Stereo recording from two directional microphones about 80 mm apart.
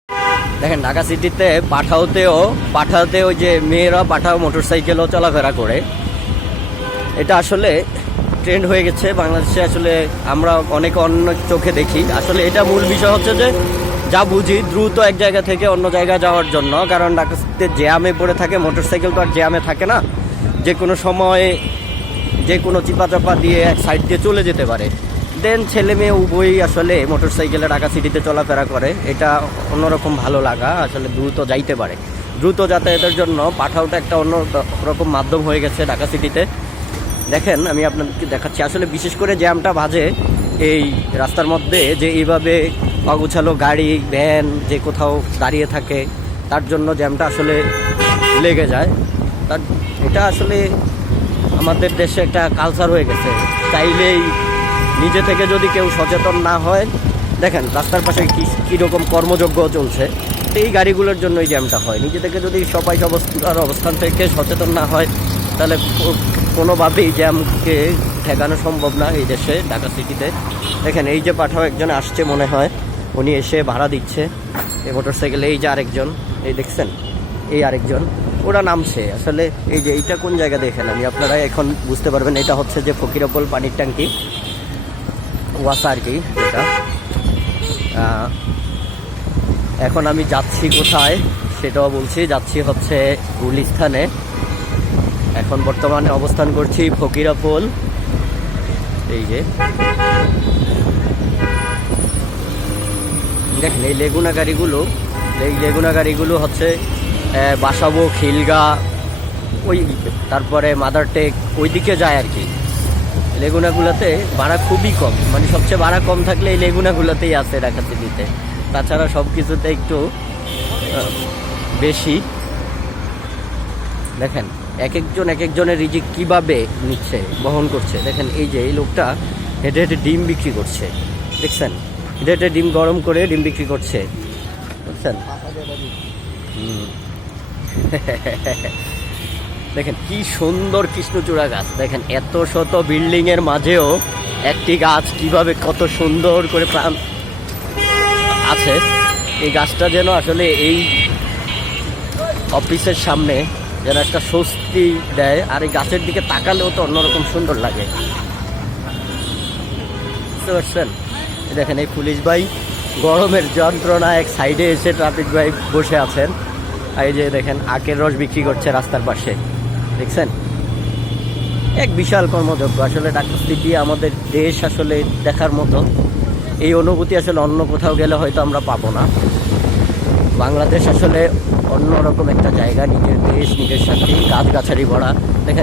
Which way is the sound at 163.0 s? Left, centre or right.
Centre.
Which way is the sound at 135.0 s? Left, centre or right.
Right.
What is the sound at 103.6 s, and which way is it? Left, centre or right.
Speech, centre.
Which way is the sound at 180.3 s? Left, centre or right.
Centre.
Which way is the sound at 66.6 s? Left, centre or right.
Centre.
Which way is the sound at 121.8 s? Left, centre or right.
Centre.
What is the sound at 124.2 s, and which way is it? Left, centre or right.
Speech, centre.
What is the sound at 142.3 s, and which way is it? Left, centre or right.
Speech, centre.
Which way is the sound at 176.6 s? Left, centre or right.
Centre.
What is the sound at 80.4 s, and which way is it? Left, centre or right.
Speech, left.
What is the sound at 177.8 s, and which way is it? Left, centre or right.
Speech, centre.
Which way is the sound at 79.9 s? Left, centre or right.
Left.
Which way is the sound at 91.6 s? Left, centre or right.
Centre.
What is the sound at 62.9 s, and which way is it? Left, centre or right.
Speech, centre.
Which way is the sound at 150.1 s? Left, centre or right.
Centre.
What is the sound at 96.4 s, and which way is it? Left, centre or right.
Speech, centre.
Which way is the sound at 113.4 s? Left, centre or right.
Centre.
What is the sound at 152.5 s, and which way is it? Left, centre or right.
Speech, centre.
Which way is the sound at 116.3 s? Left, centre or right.
Centre.